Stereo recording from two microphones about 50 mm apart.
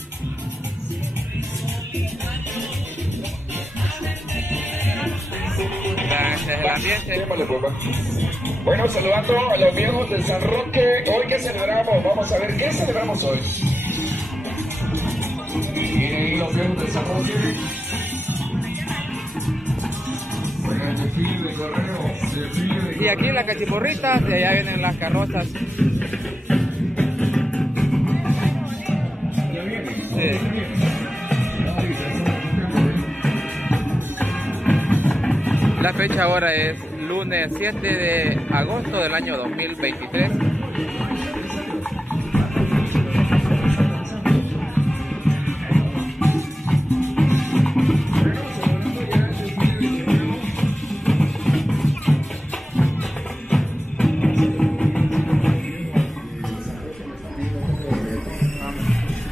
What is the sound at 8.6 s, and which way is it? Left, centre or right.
Speech, right.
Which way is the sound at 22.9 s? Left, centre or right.
Right.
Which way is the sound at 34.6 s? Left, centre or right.
Left.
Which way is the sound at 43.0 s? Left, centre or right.
Centre.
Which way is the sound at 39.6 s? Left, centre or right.
Right.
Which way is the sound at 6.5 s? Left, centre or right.
Right.